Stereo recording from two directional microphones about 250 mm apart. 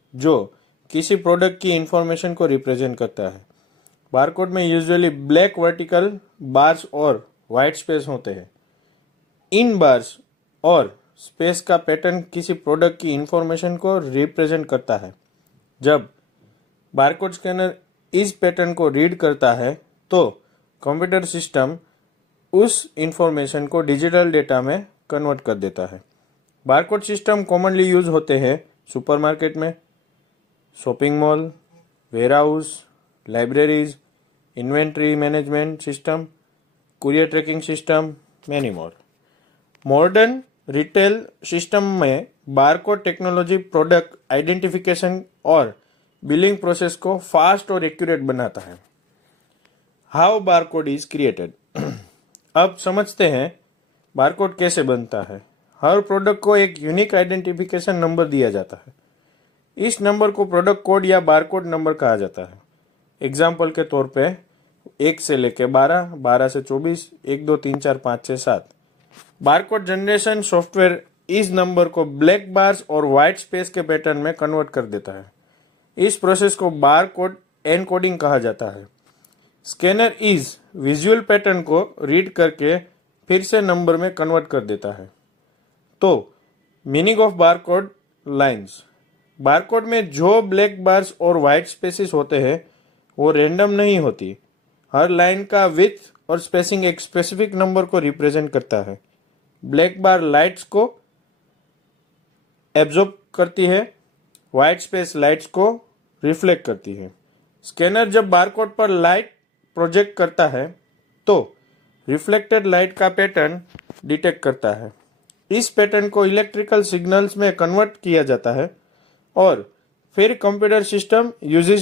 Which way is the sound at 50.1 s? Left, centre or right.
Left.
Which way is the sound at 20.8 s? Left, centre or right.
Centre.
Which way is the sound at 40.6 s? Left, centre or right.
Left.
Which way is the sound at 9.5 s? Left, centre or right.
Left.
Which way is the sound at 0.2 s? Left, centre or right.
Left.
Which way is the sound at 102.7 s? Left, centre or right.
Left.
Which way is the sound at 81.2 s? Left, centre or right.
Left.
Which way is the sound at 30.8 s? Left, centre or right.
Centre.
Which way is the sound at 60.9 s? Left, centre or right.
Centre.